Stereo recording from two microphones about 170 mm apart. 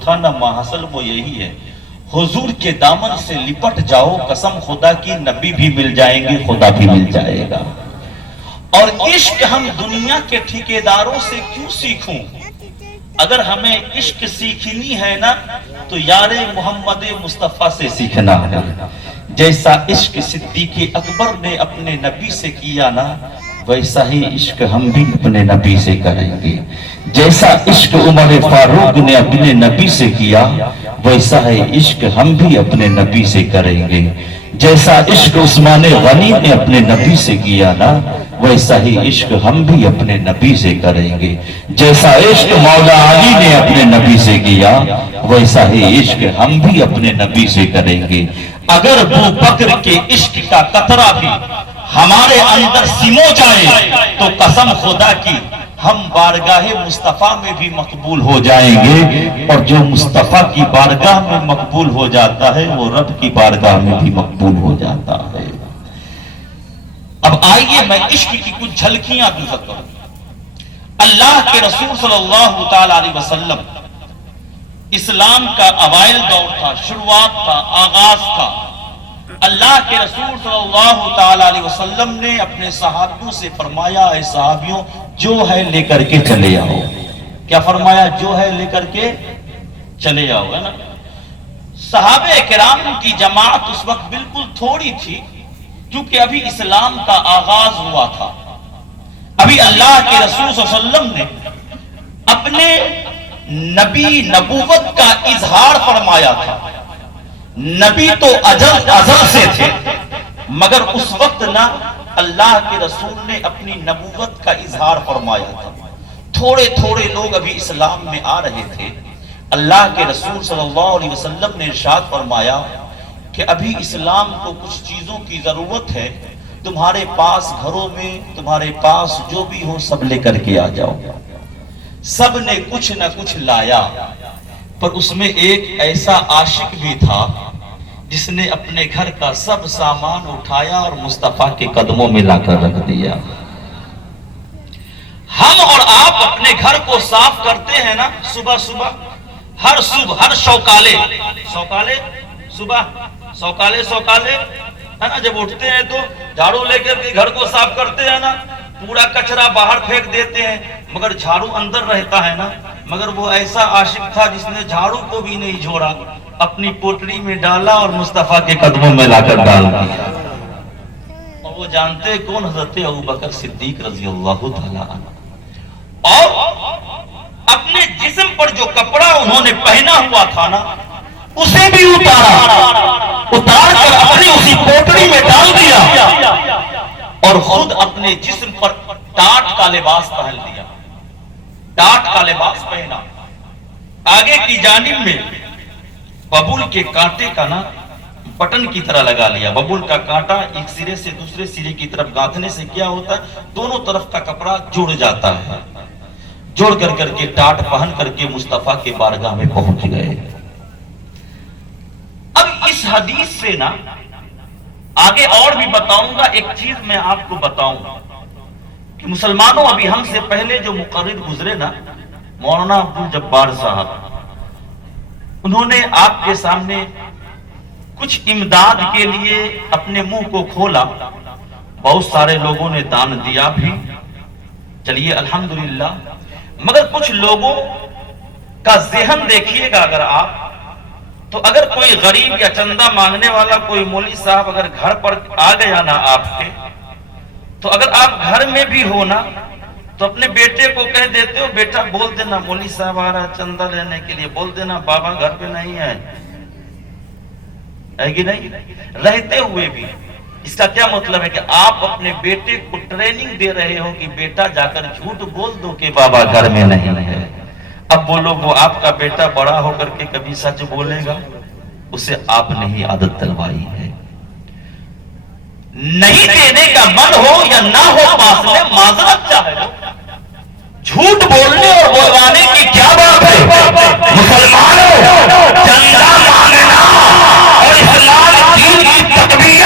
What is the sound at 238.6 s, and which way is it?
A man's voice, 15° left (ahead or behind).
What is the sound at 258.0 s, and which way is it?
A man's voice, 20° left (ahead or behind).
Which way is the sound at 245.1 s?
15° left (ahead or behind).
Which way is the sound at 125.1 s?
45° left (ahead or behind).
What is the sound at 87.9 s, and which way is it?
A man's voice, 15° left (ahead or behind).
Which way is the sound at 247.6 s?
20° left (ahead or behind).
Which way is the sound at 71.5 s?
15° left (ahead or behind).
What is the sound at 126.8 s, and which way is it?
A man's voice, 20° left (ahead or behind).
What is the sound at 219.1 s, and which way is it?
A man's voice, 15° left (ahead or behind).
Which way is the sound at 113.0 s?
15° left (ahead or behind).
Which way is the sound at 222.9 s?
15° left (ahead or behind).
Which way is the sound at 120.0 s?
45° left (ahead or behind).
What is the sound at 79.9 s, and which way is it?
A man's voice, 15° left (ahead or behind).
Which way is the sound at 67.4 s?
15° left (ahead or behind).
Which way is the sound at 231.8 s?
15° left (ahead or behind).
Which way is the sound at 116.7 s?
45° left (ahead or behind).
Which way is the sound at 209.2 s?
15° left (ahead or behind).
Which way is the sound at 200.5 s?
40° left (ahead or behind).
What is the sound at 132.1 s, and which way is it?
A man's voice, 20° left (ahead or behind).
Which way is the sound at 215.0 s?
15° left (ahead or behind).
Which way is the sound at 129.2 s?
20° left (ahead or behind).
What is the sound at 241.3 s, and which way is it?
A man's voice, 15° left (ahead or behind).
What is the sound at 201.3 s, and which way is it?
A man's voice, 10° left (ahead or behind).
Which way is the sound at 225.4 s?
15° left (ahead or behind).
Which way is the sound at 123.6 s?
45° left (ahead or behind).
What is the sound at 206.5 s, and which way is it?
A man's voice, 10° left (ahead or behind).